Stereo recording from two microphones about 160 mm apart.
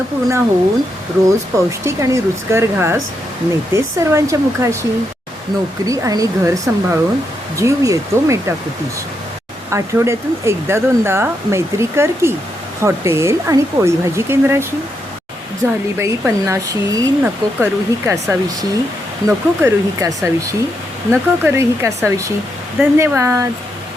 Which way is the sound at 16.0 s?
15° right (ahead or behind).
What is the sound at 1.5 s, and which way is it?
Speech, 20° right (ahead or behind).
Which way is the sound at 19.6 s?
20° right (ahead or behind).